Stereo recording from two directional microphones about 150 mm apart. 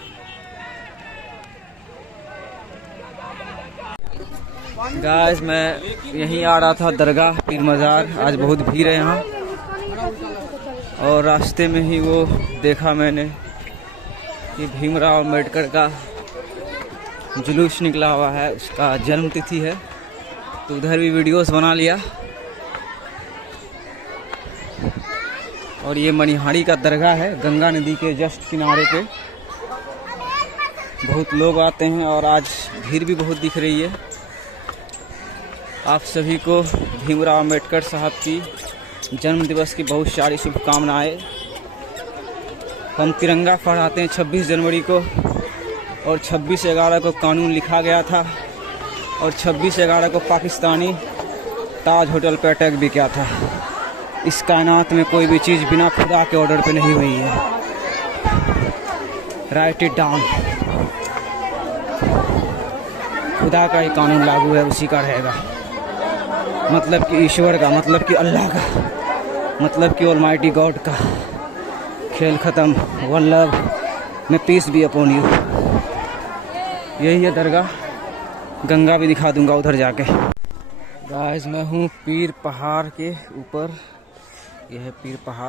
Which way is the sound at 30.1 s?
15° right (ahead or behind).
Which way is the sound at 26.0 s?
80° right.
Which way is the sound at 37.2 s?
60° right (ahead or behind).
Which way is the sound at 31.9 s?
40° right (ahead or behind).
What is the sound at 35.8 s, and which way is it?
Speech, 90° right.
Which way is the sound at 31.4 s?
55° right (ahead or behind).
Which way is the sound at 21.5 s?
90° right.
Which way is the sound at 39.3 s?
45° right (ahead or behind).